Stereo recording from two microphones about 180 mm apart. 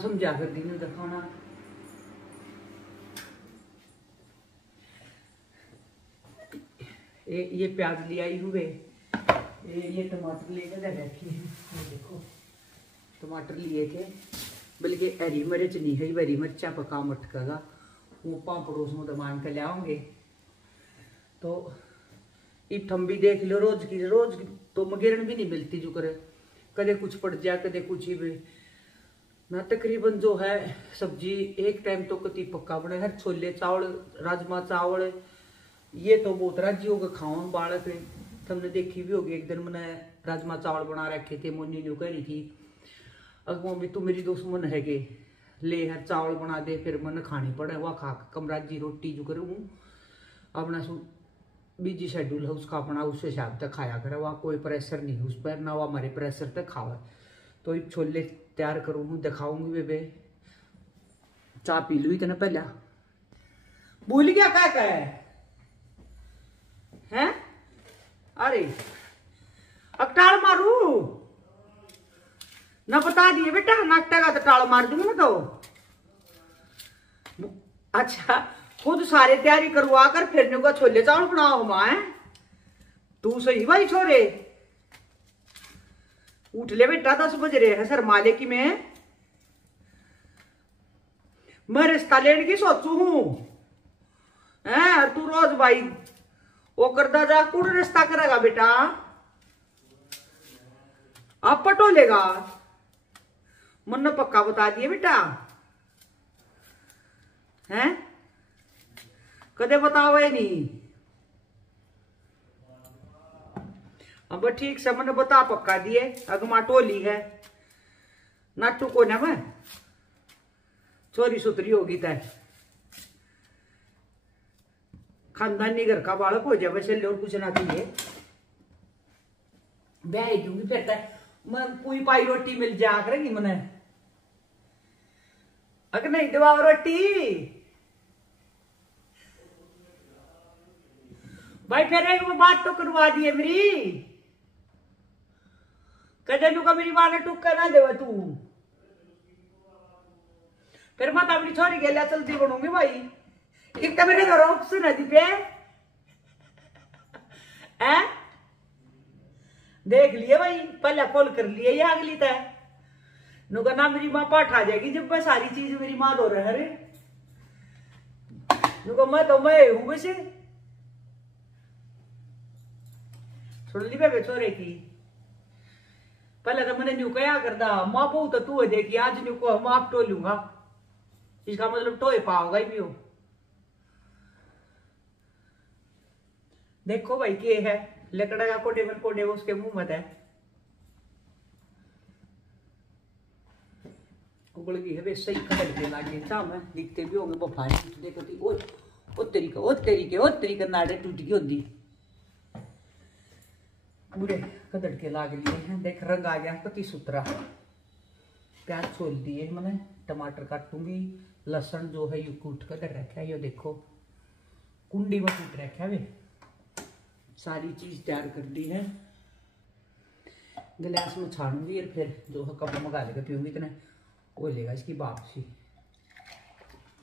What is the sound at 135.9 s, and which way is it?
Speech, centre (ahead or behind).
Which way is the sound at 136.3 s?
Centre (ahead or behind).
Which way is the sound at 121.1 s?
10° left (ahead or behind).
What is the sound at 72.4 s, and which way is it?
A woman's voice, 10° left (ahead or behind).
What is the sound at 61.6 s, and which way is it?
Speech, 15° left (ahead or behind).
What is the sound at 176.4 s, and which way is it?
A man's voice, 5° left (ahead or behind).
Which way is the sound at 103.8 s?
10° left (ahead or behind).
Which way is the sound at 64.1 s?
20° left (ahead or behind).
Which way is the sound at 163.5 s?
Centre (ahead or behind).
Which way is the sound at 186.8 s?
Centre (ahead or behind).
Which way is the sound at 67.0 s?
5° left (ahead or behind).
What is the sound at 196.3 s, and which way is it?
Speech, 15° left (ahead or behind).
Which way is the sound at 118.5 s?
5° left (ahead or behind).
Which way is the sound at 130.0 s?
20° left (ahead or behind).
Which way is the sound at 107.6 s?
10° left (ahead or behind).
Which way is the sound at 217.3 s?
20° left (ahead or behind).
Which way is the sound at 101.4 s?
10° left (ahead or behind).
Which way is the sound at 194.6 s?
10° left (ahead or behind).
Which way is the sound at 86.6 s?
5° left (ahead or behind).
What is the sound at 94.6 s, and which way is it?
A man's voice, 5° left (ahead or behind).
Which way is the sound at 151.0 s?
Centre (ahead or behind).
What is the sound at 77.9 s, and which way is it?
A woman's voice, 5° left (ahead or behind).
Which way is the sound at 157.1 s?
Centre (ahead or behind).